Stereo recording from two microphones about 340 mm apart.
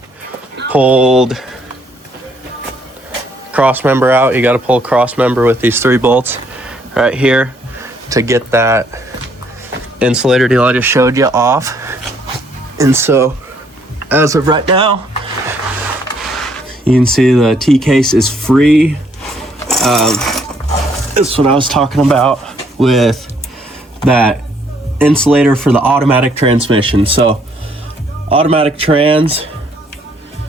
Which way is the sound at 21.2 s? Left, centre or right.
Centre.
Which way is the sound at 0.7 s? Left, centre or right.
Centre.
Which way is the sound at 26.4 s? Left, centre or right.
Centre.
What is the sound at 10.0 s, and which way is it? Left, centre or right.
Speech, centre.